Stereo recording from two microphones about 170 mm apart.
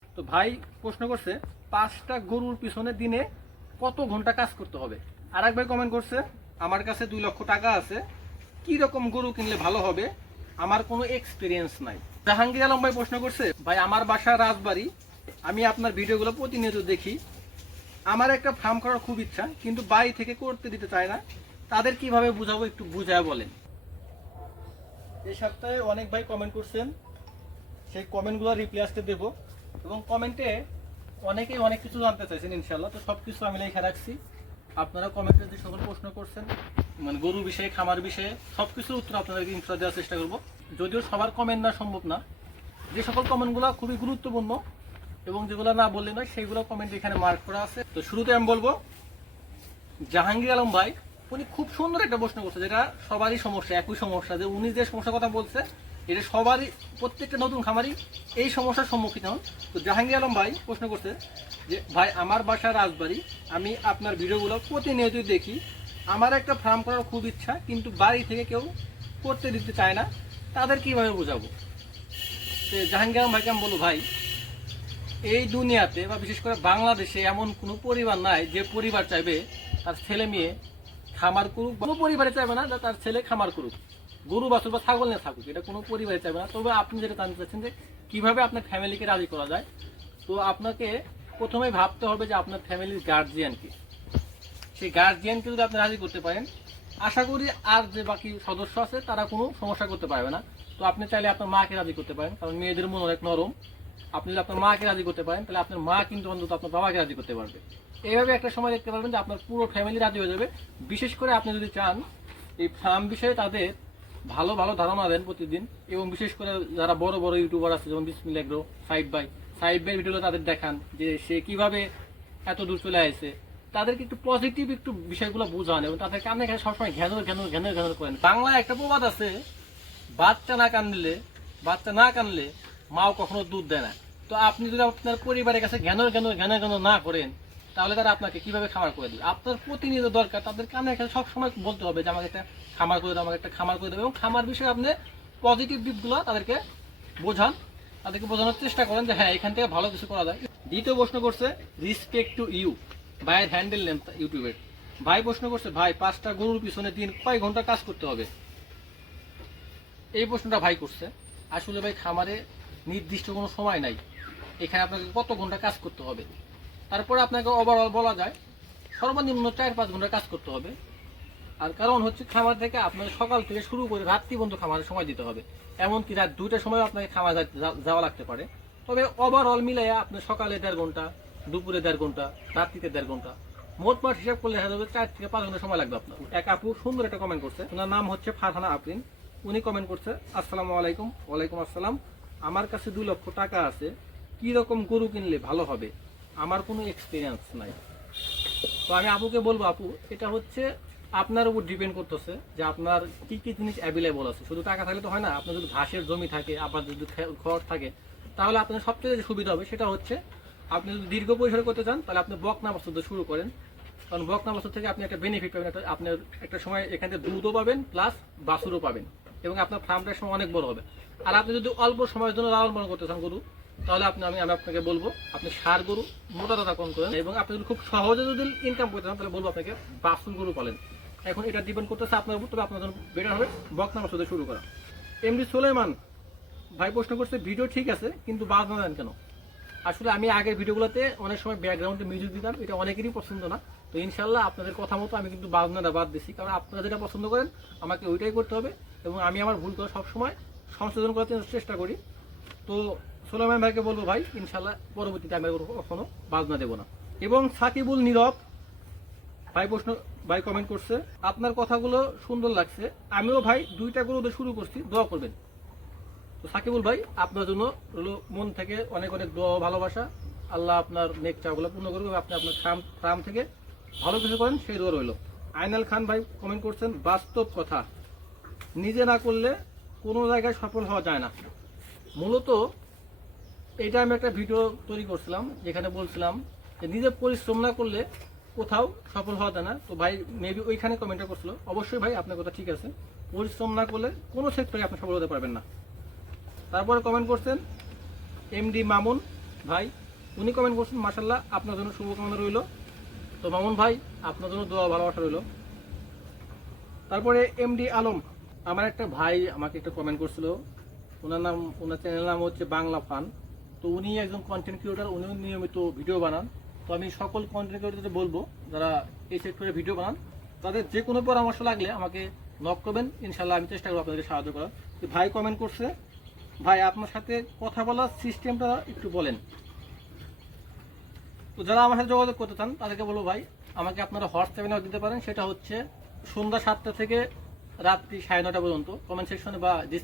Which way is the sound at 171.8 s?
15° right (ahead or behind).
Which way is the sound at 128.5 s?
20° right (ahead or behind).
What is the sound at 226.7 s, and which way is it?
A man's voice, 10° right (ahead or behind).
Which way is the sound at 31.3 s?
35° right (ahead or behind).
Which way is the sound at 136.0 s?
5° right (ahead or behind).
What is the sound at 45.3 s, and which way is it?
A man's voice, 15° right (ahead or behind).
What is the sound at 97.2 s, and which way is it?
Speech, 35° right (ahead or behind).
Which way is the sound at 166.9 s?
30° right (ahead or behind).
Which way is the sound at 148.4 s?
35° right (ahead or behind).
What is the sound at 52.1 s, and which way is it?
Speech, 30° right (ahead or behind).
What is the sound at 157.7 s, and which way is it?
Speech, 30° right (ahead or behind).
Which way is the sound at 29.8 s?
30° right (ahead or behind).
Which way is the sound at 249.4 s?
10° right (ahead or behind).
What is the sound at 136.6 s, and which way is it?
Speech, 35° right (ahead or behind).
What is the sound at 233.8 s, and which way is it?
A man's voice, 10° right (ahead or behind).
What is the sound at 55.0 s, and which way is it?
Speech, 30° right (ahead or behind).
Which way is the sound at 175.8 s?
35° right (ahead or behind).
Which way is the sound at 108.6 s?
10° right (ahead or behind).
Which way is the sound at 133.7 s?
25° right (ahead or behind).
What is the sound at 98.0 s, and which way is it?
Speech, 10° right (ahead or behind).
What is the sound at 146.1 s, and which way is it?
Speech, 35° right (ahead or behind).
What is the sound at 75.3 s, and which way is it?
A man's voice, 5° right (ahead or behind).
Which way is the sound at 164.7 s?
25° right (ahead or behind).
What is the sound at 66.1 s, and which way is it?
Speech, 10° right (ahead or behind).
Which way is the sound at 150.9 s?
25° right (ahead or behind).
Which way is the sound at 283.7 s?
10° right (ahead or behind).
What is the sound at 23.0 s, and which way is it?
Speech, 5° right (ahead or behind).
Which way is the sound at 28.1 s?
35° right (ahead or behind).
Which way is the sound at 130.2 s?
25° right (ahead or behind).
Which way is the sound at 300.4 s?
10° right (ahead or behind).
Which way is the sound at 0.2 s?
10° right (ahead or behind).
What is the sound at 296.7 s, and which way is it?
Speech, 10° right (ahead or behind).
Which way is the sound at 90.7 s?
10° right (ahead or behind).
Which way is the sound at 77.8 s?
25° right (ahead or behind).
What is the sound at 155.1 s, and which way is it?
Speech, 20° right (ahead or behind).